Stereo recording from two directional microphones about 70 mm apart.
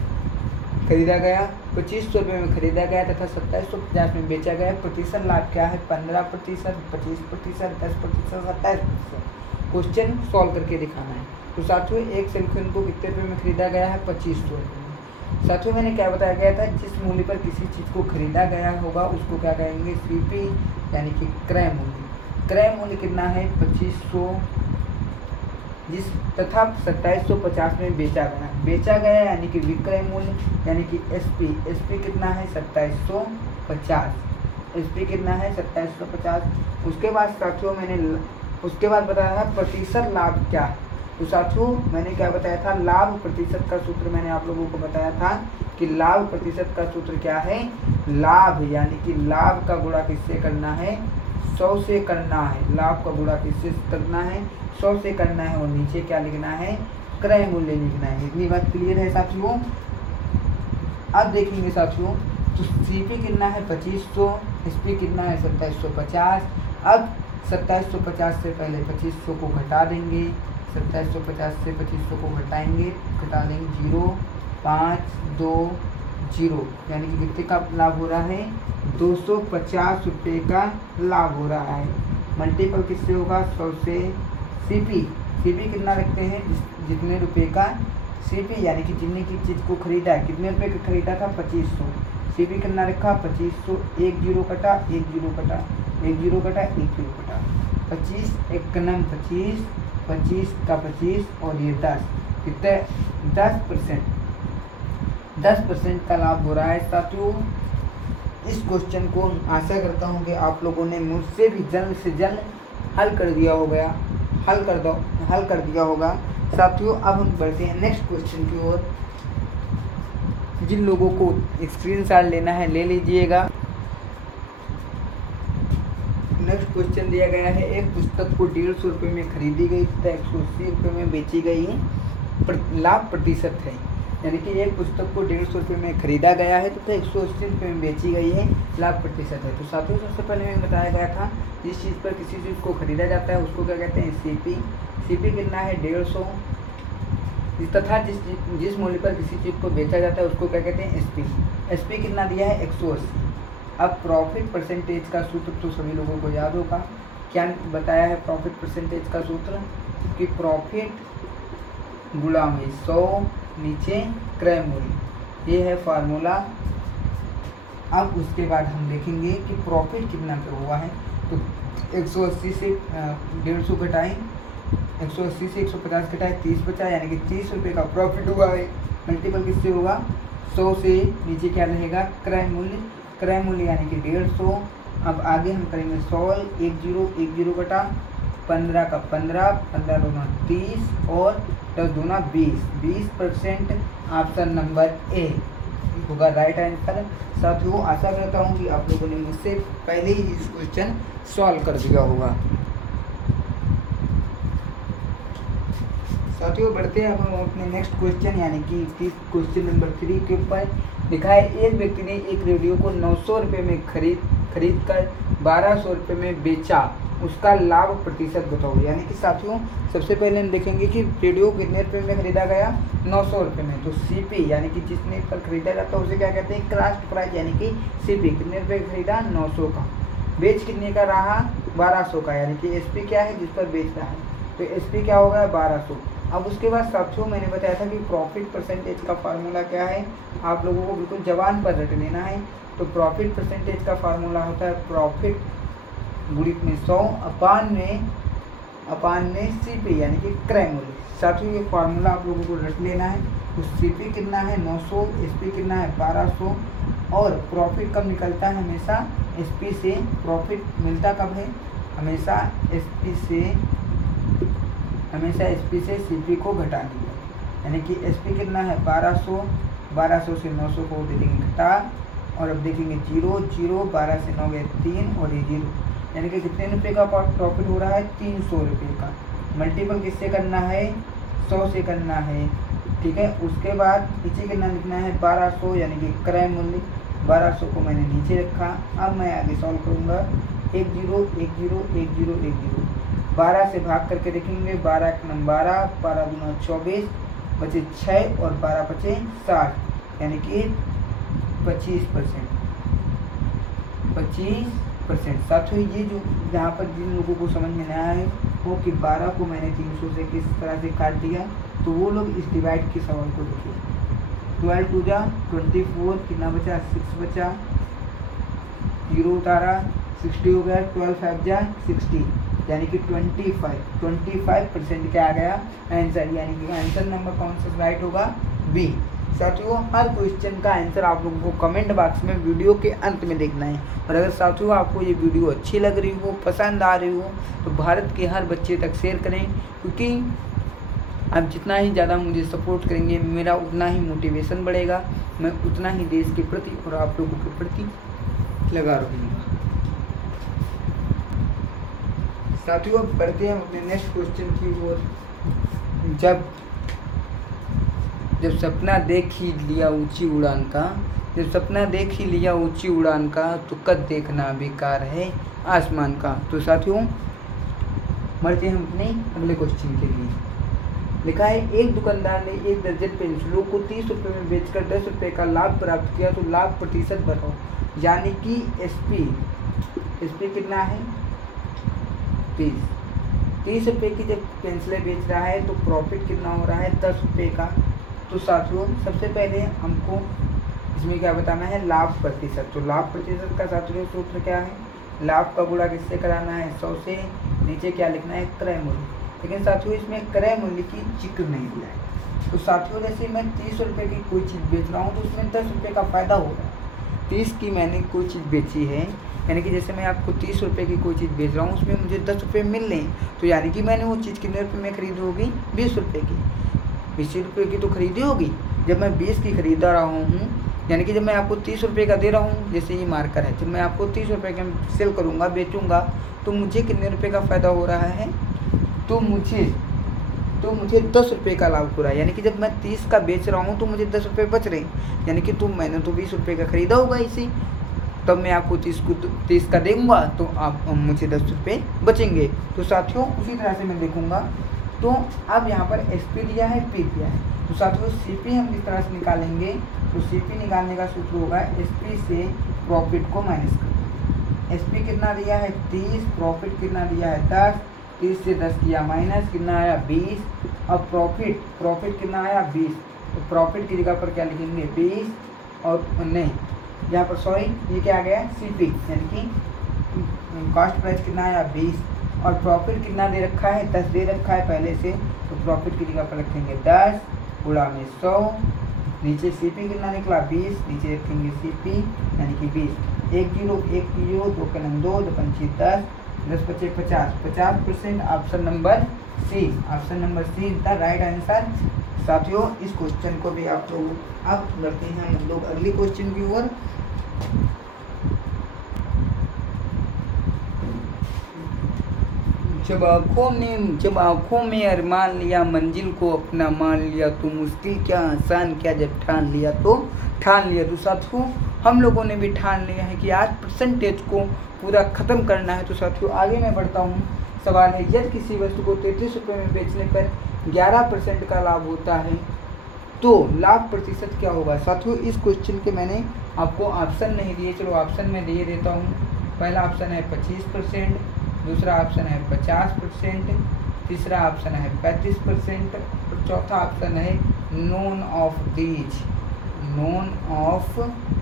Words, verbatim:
खरीदा गया, पच्चीस सौ रुपये में खरीदा गया तथा सत्ताईस सौ पचास में बेचा गया। प्रतिशत लाभ क्या है? पंद्रह प्रतिशत, पच्चीस प्रतिशत, दस प्रतिशत, सत्ताईस प्रतिशत। क्वेश्चन सॉल्व करके दिखाना है। तो साथियों एक सेलफोन को कितने रुपये में खरीदा गया है? पच्चीस सौ रुपये में। साथियों मैंने क्या बताया गया था, जिस मूल्य पर किसी चीज़ को खरीदा गया होगा उसको क्या कहेंगे? सीपी यानी कि क्रय मूल्य। क्रय मूल्य कितना है? पच्चीस सौ, जिस तथा सत्ताईस सौ पचास में बेचा गया। बेचा गया यानी कि विक्रय मूल्य यानी कि एसपी। एसपी कितना है? सत्ताईस सौ पचास। एसपी कितना है? सत्ताईस सौ पचास। उसके बाद साथियों मैंने उसके बाद बताया था प्रतिशत लाभ क्या है। तो साथियों मैंने क्या बताया था? लाभ प्रतिशत का सूत्र मैंने आप लोगों को बताया था कि लाभ प्रतिशत का सूत्र क्या है? लाभ यानी कि लाभ का गुणा किससे करना है? सौ से करना है। लाभ का गुणा किससे करना है? सौ से करना है। और नीचे क्या लिखना है? क्रय मूल्य लिखना है। इतनी बात क्लियर है साथियों। अब देखेंगे साथियों तो सीपी कितना है? पच्चीस सौ। एसपी कितना है? सत्ताईस सौ पचास। अब सत्ताईस सौ पचास से पहले पच्चीस सौ को घटा देंगे। सत्ताईस सौ पचास से पच्चीस सौ को घटाएंगे, घटा देंगे जीरो पाँच दो जीरो, यानी कि कितने का लाभ हो रहा है? दो सौ पचास रुपये का लाभ हो रहा है। मल्टीपल किससे होगा? सौ से। सीपी सीपी कितना रखते हैं? जितने रुपए का सीपी यानी कि जितने की चीज़ को खरीदा है। कितने रुपए का खरीदा था? पच्चीस सौ। सीपी कितना रखा? पच्चीस सौ। एक जीरो कटा, एक जीरो कटा, एक जीरो कटा, एक जीरो कटा। पच्चीस एक नम पच्चीस, पच्चीस का पच्चीस और ये दस, कितने? दस परसेंट दस परसेंट का लाभ हो रहा है साथियों। इस क्वेश्चन को आशा करता हूँ कि आप लोगों ने मुझसे भी जल्द से जल्द हल कर दिया होगा हल कर दो हल कर दिया होगा साथियों। अब हम बढ़ते हैं नेक्स्ट क्वेश्चन की ओर। जिन लोगों को स्क्रीनशॉट लेना है ले लीजिएगा। नेक्स्ट क्वेश्चन दिया गया है, एक पुस्तक को डेढ़ सौ रुपये में खरीदी गई तथा एक सौ अस्सी रुपये में बेची गई। लाभ प्रतिशत है, यानी कि एक पुस्तक को डेढ़ सौ रुपये में खरीदा गया है तथा एक सौ अस्सी रुपये में बेची गई है। लाभ प्रतिशत है। तो साथियों सबसे पहले हमें बताया गया था जिस चीज़ पर किसी चीज़ को खरीदा जाता है उसको क्या कहते हैं? सीपी। सीपी कितना है? डेढ़ सौ। तथा जिस जिस मूल्य पर किसी चीज़ को बेचा जाता है उसको क्या कहते हैं? एसपी। एसपी कितना दिया है? एक सौ अस्सी। अब प्रॉफिट परसेंटेज का सूत्र तो सभी लोगों को याद होगा। क्या बताया है प्रॉफिट परसेंटेज का सूत्र? कि प्रॉफिट गुणा में सौ नीचे क्रय मूल्य, ये है फार्मूला। अब उसके बाद हम देखेंगे कि प्रॉफिट कितना पे हुआ है। तो एक सौ अस्सी से डेढ़ सौ घटाएँ, एक सौ अस्सी से एक सौ पचास घटाए, तीस बचा, यानी कि तीस रुपये का प्रॉफिट हुआ है। मल्टीपल किससे होगा? सौ से। नीचे क्या रहेगा? क्रय मूल्य। क्रय मूल्य यानी कि डेढ़ सौ। अब आगे हम करेंगे सॉल्व। एक जीरो एक जीरो घटा, पंद्रह का पंद्रह, पंद्रह दूना तीस और दस दूना बीस, बीस परसेंट। ऑप्शन नंबर ए होगा राइट आंसर। साथियों आशा करता हूँ कि आप लोगों ने मुझसे पहले ही इस क्वेश्चन सॉल्व कर दिया होगा। साथियों बढ़ते हैं अब हम अपने नेक्स्ट क्वेश्चन यानी कि क्वेश्चन नंबर थ्री के ऊपर। लिखा है, एक व्यक्ति ने एक रेडियो को नौ सौ रुपये में खरीद खरीद कर बारह सौ रुपये में बेचा, उसका लाभ प्रतिशत बताओ। यानी कि साथियों सबसे पहले हम देखेंगे कि रेडियो कितने रुपये में खरीदा गया? नौ सौ रुपये में। तो सीपी यानी कि जिसने पर खरीदा जाता है उसे क्या कहते हैं? कॉस्ट प्राइस, यानी कि सीपी। कितने रुपये खरीदा? नौ सौ का। बेच कितने का रहा? बारह सौ का, यानी कि एसपी क्या है? जिस पर बेच रहा है, तो एसपी क्या होगा? बारह सौ। अब उसके बाद साथियों मैंने बताया था कि प्रॉफिट परसेंटेज का फार्मूला क्या है, आप लोगों को बिल्कुल जबान पर रट लेना है। तो प्रॉफिट परसेंटेज का फार्मूला होता है प्रॉफिट गुणित में सौ अपान में अपान में सीपी यानी कि क्रय मूल्य। साथियों ये फार्मूला आप लोगों को रट लेना है। तो सीपी कितना है? नौ सौ, एसपी कितना है? बारह सौ। और प्रॉफिट कब निकलता है? हमेशा एसपी से। प्रॉफिट मिलता कब है? हमेशा एसपी से हमेशा एसपी से सीपी को घटा देंगे, यानी कि एसपी कितना है? बारह सौ। बारह सौ से नौ सौ को दे देंगे घटा, और अब देखेंगे जीरो जीरो, बारह से नौ गए तीन और ये जीरो, यानी कि कितने रुपये का प्रॉफिट हो रहा है? तीन सौ रुपये का। मल्टीपल किससे करना है? सौ से करना है, ठीक है। उसके बाद नीचे कितना लिखना है? बारह सौ, यानी कि क्रय मूल्य। बारह सौ को मैंने नीचे रखा। अब मैं आगे सॉल्व करूँगा। एक जीरो एक जीरो एक जीरो एक जीरो, बारह से भाग करके देखेंगे। बारह एक नम बारह, बारह दूना चौबीस, बचे छः और बारह बचे साठ, यानी कि पच्चीस परसेंट पच्चीस परसेंट। साथियों ये जो यहाँ पर जिन लोगों को समझ में नहीं आया वो कि बारह को मैंने तीन सौ से किस तरह से काट दिया, तो वो लोग इस डिवाइड के सवाल को देखिए। ट्वेल्व टू जा ट्वेंटी फोर, कितना बचा, सिक्स बचा, जीरो उतारा, सिक्सटी हो गया। ट्वेल्व फाइव जा सिक्सटी, यानी कि twenty five twenty five percent क्या आ गया आंसर, यानी कि आंसर नंबर कौन सा राइट होगा, बी। साथियों हर क्वेश्चन का आंसर आप लोगों को कमेंट बॉक्स में वीडियो के अंत में देखना है। और अगर साथियों आपको ये वीडियो अच्छी लग रही हो, पसंद आ रही हो, तो भारत के हर बच्चे तक शेयर करें, क्योंकि आप जितना ही ज़्यादा मुझे सपोर्ट करेंगे मेरा उतना ही मोटिवेशन बढ़ेगा, मैं उतना ही देश के प्रति और आप लोगों के प्रति लगा रहूँगा। साथियों बढ़ते हैं अपने नेक्स्ट क्वेश्चन की ओर। जब जब सपना देख ही लिया ऊंची उड़ान का, जब सपना देख ही लिया ऊंची उड़ान का, तो कद देखना बेकार है आसमान का। तो साथियों बढ़ते हैं अपने अगले क्वेश्चन के लिए। लिखा है एक दुकानदार ने एक दर्जन पेंसिलों को तीस रुपये में बेचकर दस रुपये का लाभ प्राप्त किया, तो लाभ प्रतिशत बढ़ाओ, यानी कि एस पी एस पी कितना है, तीस तीस रुपये की जब पेंसिलें बेच रहा है तो प्रॉफिट कितना हो रहा है, दस रुपये का। तो साथियों सबसे पहले हमको इसमें क्या बताना है, लाभ प्रतिशत। तो लाभ प्रतिशत का साथियों सूत्र क्या है, लाभ का गुणा किससे कराना है, सौ से, नीचे क्या लिखना है, क्रय मूल्य। लेकिन साथियों इसमें क्रय मूल्य की जिक्र नहीं दिया है। तो साथियों जैसे मैं तीस रुपये की कोई चीज़ बेच रहा हूँ तो उसमें दस रुपये का फ़ायदा होगा। तीस की मैंने कोई चीज़ बेची है, यानी कि जैसे मैं आपको तीस रुपये की कोई चीज़ बेच रहा हूँ उसमें मुझे दस रुपये मिल रहे हैं, तो यानी कि मैंने वो चीज़ कितने रुपये में खरीदी होगी, बीस रुपये की। बीस रुपये की तो खरीदी होगी। जब मैं बीस की खरीदा रहा हूँ, यानी कि जब मैं आपको तीस रुपये का दे रहा हूँ, जैसे ये मार्कर है, जब मैं आपको तीस रुपये का सेल करूँगा, बेचूँगा, तो मुझे कितने रुपये का फ़ायदा हो रहा है, तो मुझे तो मुझे दस रुपये का लाभ हो रहा है। यानी कि जब मैं तीस का बेच रहा हूँ तो मुझे दस रुपये बच रहे हैं, यानी कि तुम मैंने तो बीस रुपये का ख़रीदा होगा इसी, तब मैं आपको तीस को तीस का दूँगा तो आप मुझे दस रुपये बचेंगे। तो साथियों उसी तरह से मैं देखूँगा। तो अब यहाँ पर एस पी दिया है, पी दिया है, तो साथियों सी पी हम किस तरह से निकालेंगे, तो सी पी निकालने का सूत्र होगा एस पी से प्रॉफिट को माइनस कर। एस पी कितना दिया है, तीस, प्रॉफिट कितना दिया है, दस, तीस से दस किया माइनस, कितना आया, बीस। अब प्रॉफिट प्रॉफिट कितना आया, बीस, तो प्रॉफिट की जगह पर क्या लिखेंगे, बीस, और नहीं यहाँ पर सॉरी ये क्या आ गया, सी पी, यानी कि कॉस्ट प्राइस कितना आया, बीस, और प्रॉफिट कितना दे रखा है, दस दे रखा है पहले से, तो प्रॉफिट की जगह पर रखेंगे दस गुणा में सौ, नीचे सी पी कितना निकला, बीस, नीचे रखेंगे सी पी यानी कि बीस। एक जीरो एक जीरो, दो का नंबर दो, दो पंची दस, दस पचे पचास, पचास percent. Option number C, option number see the right answer. साथियों इस क्वेश्चन को भी आप लोग अब बढ़ते हैं हम लोग अगली क्वेश्चन की ओर। जब आँखों में जब आँखों में अरमान लिया, मंजिल को अपना मान लिया, तो मुश्किल क्या आसान क्या, जब ठान लिया तो ठान लिया। तो साथियों हम लोगों ने भी ठान लिया है कि आज परसेंटेज को पूरा ख़त्म करना है। तो साथियों आगे मैं बढ़ता हूँ। सवाल है, यदि किसी वस्तु को तैंतीस रुपये में बेचने पर ग्यारह परसेंट का लाभ होता है तो लाभ प्रतिशत क्या होगा। साथियों इस क्वेश्चन के मैंने आपको ऑप्शन नहीं दिए, चलो ऑप्शन में दिए देता हूँ। पहला ऑप्शन है पच्चीस परसेंट, दूसरा ऑप्शन है पचास परसेंट, तीसरा ऑप्शन है पैंतीस परसेंट और चौथा ऑप्शन है none of these none of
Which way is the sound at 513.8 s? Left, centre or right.
Centre.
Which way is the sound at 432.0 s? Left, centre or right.
Centre.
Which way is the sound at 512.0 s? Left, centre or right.
Centre.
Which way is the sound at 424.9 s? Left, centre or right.
Centre.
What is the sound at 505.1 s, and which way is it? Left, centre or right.
Speech, centre.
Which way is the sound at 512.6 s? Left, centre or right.
Centre.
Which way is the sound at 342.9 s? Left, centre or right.
Centre.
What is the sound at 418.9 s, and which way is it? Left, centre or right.
A man's voice, right.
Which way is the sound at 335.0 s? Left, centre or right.
Centre.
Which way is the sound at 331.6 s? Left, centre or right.
Centre.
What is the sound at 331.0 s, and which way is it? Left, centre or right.
Speech, left.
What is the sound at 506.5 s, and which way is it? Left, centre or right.
Speech, centre.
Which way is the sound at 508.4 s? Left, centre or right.
Centre.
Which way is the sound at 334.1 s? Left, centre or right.
Right.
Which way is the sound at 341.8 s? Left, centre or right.
Centre.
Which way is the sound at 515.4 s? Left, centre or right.
Centre.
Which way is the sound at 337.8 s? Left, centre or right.
Centre.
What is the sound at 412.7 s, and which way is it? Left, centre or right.
A man's voice, centre.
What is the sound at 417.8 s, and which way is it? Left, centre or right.
Speech, centre.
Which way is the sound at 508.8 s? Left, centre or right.
Centre.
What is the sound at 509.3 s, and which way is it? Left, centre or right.
Speech, left.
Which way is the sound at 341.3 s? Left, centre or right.
Centre.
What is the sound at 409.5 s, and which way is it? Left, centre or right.
Speech, right.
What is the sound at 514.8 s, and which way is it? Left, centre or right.
Speech, left.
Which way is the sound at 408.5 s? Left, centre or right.
Left.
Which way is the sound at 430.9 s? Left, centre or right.
Left.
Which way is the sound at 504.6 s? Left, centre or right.
Centre.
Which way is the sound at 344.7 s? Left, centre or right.
Centre.